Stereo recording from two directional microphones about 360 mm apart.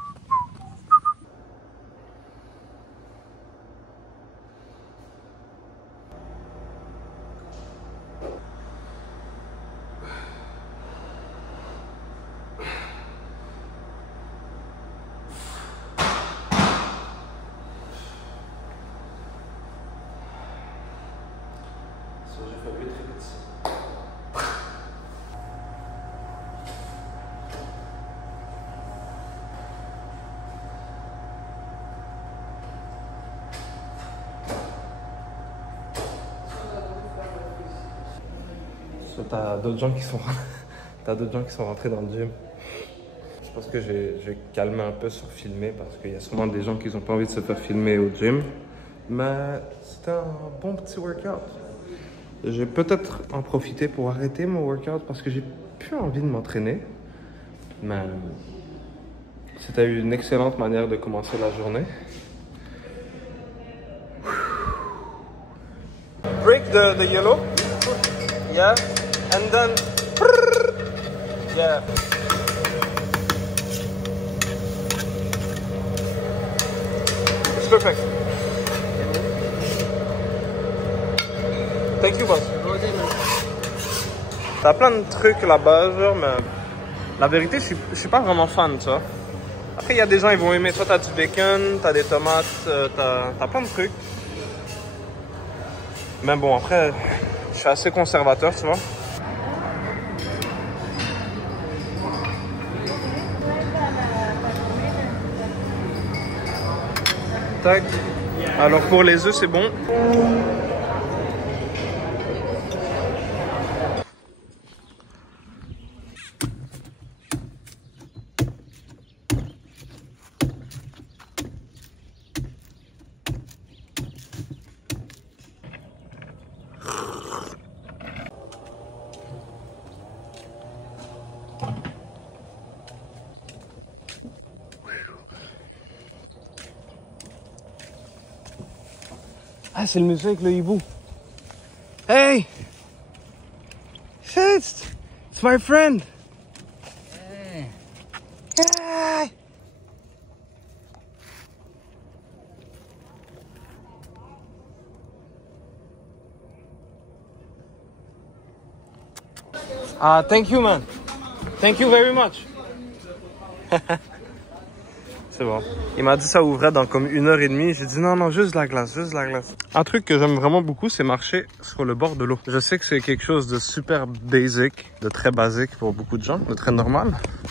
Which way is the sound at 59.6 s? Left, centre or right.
Centre.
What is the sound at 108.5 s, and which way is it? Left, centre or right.
Speech, centre.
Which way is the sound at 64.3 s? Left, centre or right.
Centre.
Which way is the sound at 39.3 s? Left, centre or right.
Centre.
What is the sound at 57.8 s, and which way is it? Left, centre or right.
A man's voice, centre.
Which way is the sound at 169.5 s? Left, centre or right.
Centre.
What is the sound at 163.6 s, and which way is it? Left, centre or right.
Speech, centre.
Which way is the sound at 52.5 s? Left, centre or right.
Centre.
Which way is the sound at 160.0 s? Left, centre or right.
Centre.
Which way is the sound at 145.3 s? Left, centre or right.
Centre.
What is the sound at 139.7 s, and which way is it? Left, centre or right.
Speech, centre.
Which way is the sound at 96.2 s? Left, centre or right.
Centre.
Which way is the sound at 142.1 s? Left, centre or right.
Centre.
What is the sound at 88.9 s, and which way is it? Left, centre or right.
Speech, centre.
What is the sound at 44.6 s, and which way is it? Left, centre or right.
A man's voice, centre.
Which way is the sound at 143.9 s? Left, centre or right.
Centre.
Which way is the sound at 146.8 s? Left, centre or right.
Centre.